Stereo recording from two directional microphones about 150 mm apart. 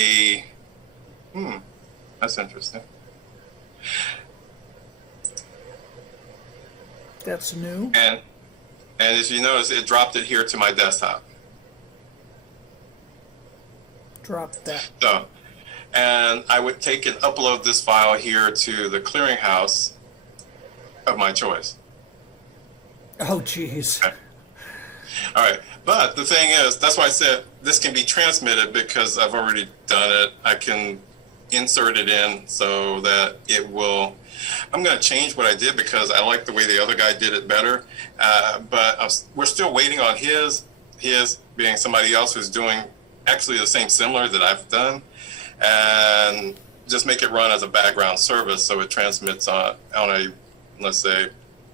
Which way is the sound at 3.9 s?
50° right (ahead or behind).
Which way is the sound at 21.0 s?
50° right (ahead or behind).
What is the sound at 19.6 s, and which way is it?
Speech, 30° right (ahead or behind).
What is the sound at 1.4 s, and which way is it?
Speech, 50° right (ahead or behind).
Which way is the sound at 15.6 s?
45° right (ahead or behind).